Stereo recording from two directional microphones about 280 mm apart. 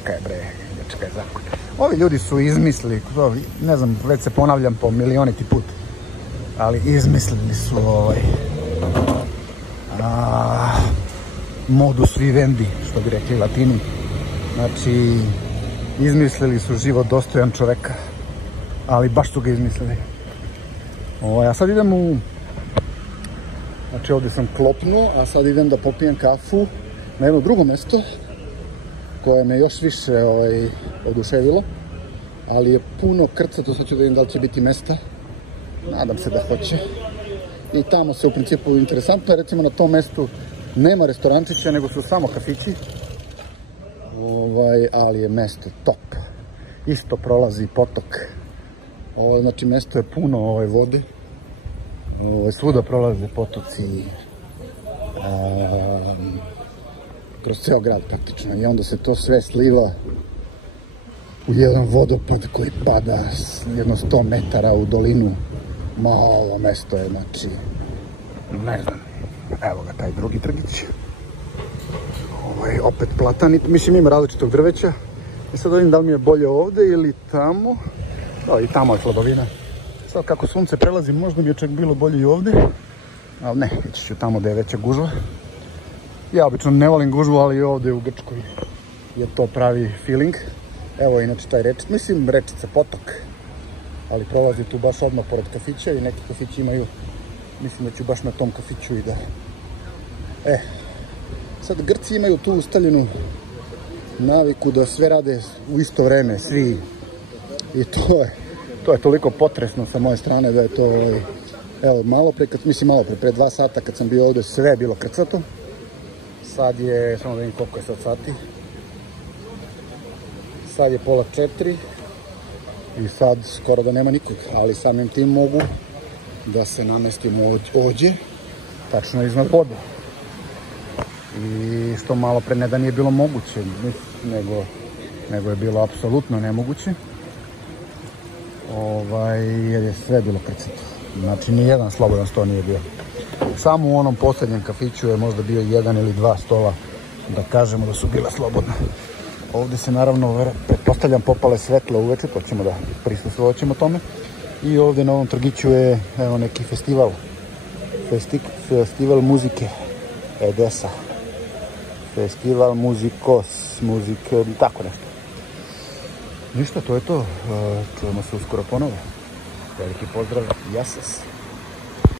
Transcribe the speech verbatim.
Kaj bre, čekaj zakon. Ovi ljudi su izmislili, ne znam, već se ponavljam po milioniti put, ali izmislili su ovaj a, modus vivendi, što bi rekli Latini. Znači, izmislili su život dostojan čoveka, ali baš su ga izmislili. O, ja sad idem u... Znači, ovdje sam klopnuo, a sad idem da popijem kafu na jedno drugo mjesto, koje me još više ovaj, oduševilo, ali je puno krcato, sad ću da vidim da li će biti mesta. Nadam se da hoće. I tamo se u principu interesantno, recimo na tom mjestu nema restorančića, nego su samo kafići. Ovaj, ali je mjesto top. Isto prolazi potok. Ovaj, znači mjesto je puno ovaj, vode. Ovaj, svuda prolaze potoci. Um, kroz ceo grad praktično. I onda se to sve sliva u jedan vodopad koji pada jedno sto metara u dolinu. Ma ovo mjesto je, znači, ne znam. Evo ga taj drugi trgić. Ovo je opet platanit. Mislim, ima različitog drveća. I sad vidim da li mi je bolje ovde ili tamo. Da, i tamo je hladovina. Sad kako sunce prelazi, možda bi je čak bilo bolje i ovde. Ali ne, ići ću tamo da je veća gužva. Ja obično ne volim gužvu, ali ovde u Grčkoj je to pravi feeling. Evo inače taj rečic, mislim rečica, potok. Ali prolazi tu baš odmah pored kafića i neki kafići imaju, mislim da ću baš na tom kafiću i da... E, sad Grci imaju tu ustaljenu naviku da sve rade u isto vreme, svi. I to je, to je toliko potresno sa moje strane da je to, evo, malo pre, mislim malo pre, pre dva sata kad sam bio ovde, sve je bilo krcato. Sad je, samo da vidim koliko je sad sati. Sad je pola četiri. I sad skoro da nema nikog, ali samim tim mogu da se namestim ovdje, tačno iznad vode. I što malo pre ne da nije bilo moguće, nego, nego je bilo apsolutno nemoguće. Ovaj, jer je sve bilo krcato. Znači, ni jedan slobodan sto nije bio. Samo u onom posljednjem kafiću je možda bio jedan ili dva stola, da kažemo da su bila slobodna. Ovdje se naravno, pretpostavljam, popale svetla uveče, to ćemo da prisustvovat ćemo tome. I ovdje na ovom trgiću je, evo, neki festival. Festik, festival muzike Edesa. Festival muzikos, muzike, tako nešto. Ništa, to je to. Čujemo se uskoro ponovo. Veliki pozdrav, jasas.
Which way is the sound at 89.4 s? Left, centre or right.
Centre.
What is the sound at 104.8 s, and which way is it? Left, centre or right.
Speech, centre.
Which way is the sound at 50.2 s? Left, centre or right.
Right.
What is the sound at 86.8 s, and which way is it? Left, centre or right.
Speech, centre.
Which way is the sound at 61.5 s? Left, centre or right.
Centre.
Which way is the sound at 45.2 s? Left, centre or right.
Centre.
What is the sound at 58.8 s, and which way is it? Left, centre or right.
Speech, centre.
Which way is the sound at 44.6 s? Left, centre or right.
Centre.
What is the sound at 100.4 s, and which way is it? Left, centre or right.
Speech, centre.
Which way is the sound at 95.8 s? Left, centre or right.
Centre.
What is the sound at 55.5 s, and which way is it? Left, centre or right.
Music, right.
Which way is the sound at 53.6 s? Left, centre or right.
Centre.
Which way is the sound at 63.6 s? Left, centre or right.
Centre.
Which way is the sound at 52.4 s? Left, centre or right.
Centre.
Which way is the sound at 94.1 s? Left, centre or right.
Right.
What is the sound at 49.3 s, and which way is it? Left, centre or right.
Speech, right.